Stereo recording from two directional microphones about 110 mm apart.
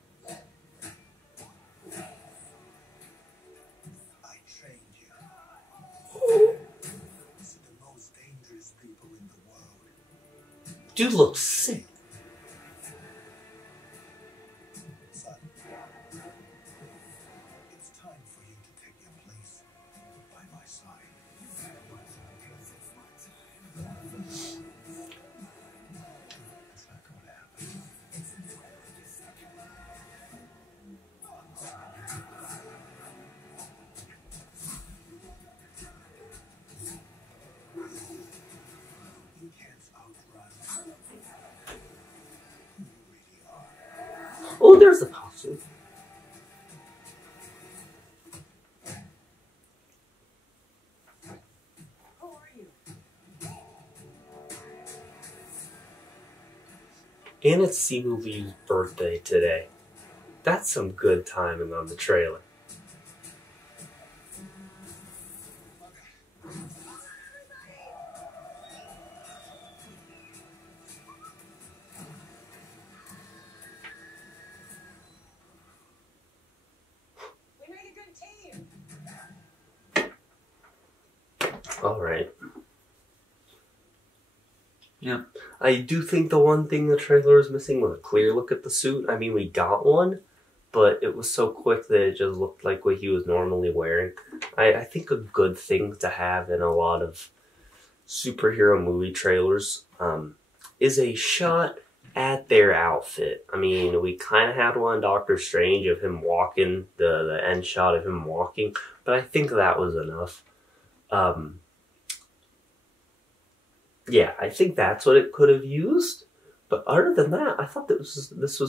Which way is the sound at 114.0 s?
Centre (ahead or behind).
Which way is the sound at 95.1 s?
5° right (ahead or behind).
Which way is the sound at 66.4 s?
25° left (ahead or behind).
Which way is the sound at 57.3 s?
5° right (ahead or behind).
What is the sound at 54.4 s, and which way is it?
Music, 25° left (ahead or behind).